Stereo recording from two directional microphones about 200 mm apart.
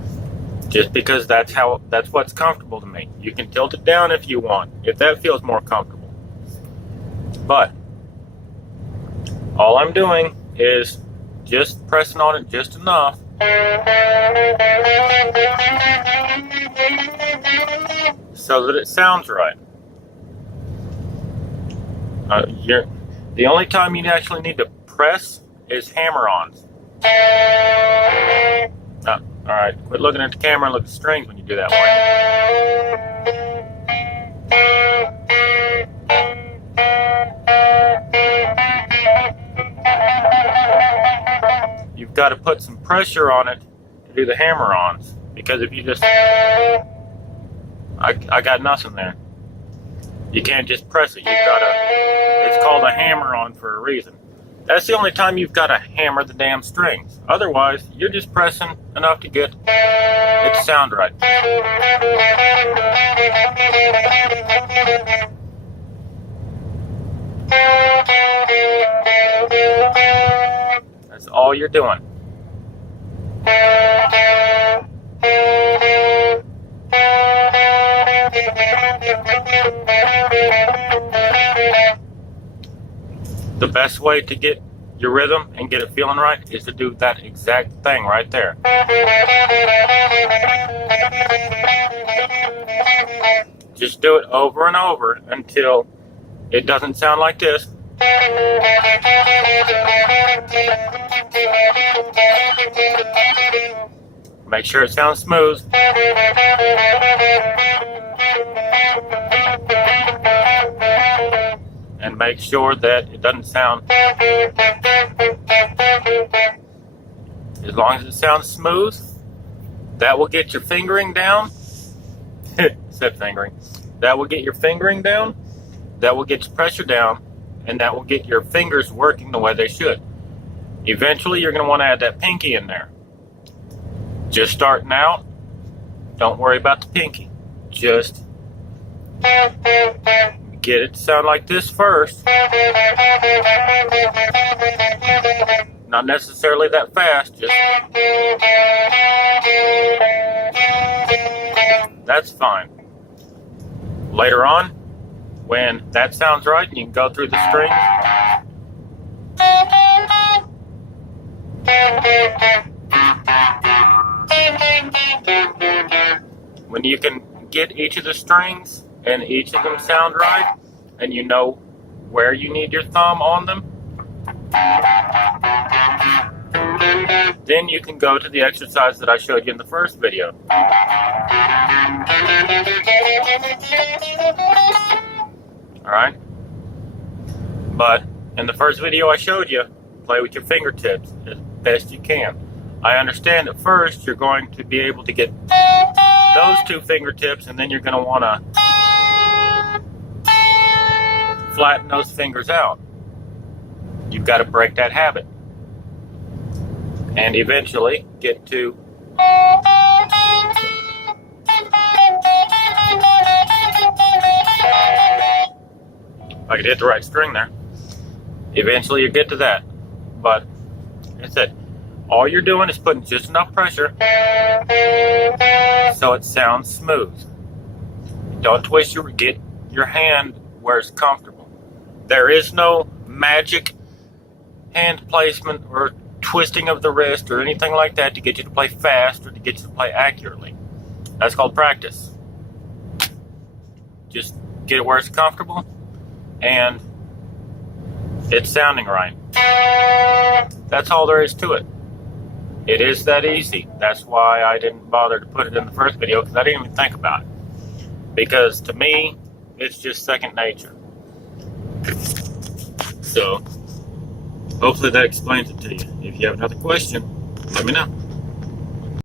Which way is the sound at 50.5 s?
10° right (ahead or behind).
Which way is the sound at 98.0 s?
40° left (ahead or behind).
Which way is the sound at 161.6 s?
40° left (ahead or behind).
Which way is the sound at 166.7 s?
5° right (ahead or behind).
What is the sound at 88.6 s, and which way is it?
Music, 40° left (ahead or behind).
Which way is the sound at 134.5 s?
10° right (ahead or behind).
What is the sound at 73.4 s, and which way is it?
Music, 45° left (ahead or behind).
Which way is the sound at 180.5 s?
40° left (ahead or behind).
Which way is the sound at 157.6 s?
40° left (ahead or behind).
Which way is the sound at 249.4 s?
40° left (ahead or behind).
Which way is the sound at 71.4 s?
15° right (ahead or behind).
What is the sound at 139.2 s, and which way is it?
Music, 45° left (ahead or behind).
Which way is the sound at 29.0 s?
10° right (ahead or behind).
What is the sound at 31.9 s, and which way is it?
Music, 45° left (ahead or behind).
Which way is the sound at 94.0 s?
5° right (ahead or behind).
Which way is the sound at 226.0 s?
10° right (ahead or behind).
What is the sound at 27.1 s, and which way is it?
Music, 45° left (ahead or behind).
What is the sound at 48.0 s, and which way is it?
Speech, 10° right (ahead or behind).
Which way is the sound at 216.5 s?
5° right (ahead or behind).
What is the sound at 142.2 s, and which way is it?
Music, 45° left (ahead or behind).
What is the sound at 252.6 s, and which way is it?
Speech, 10° right (ahead or behind).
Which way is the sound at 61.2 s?
40° left (ahead or behind).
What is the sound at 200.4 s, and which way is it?
Music, 40° left (ahead or behind).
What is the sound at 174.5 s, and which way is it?
Music, 40° left (ahead or behind).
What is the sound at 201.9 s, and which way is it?
Speech, 10° right (ahead or behind).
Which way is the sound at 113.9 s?
45° left (ahead or behind).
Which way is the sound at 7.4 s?
10° right (ahead or behind).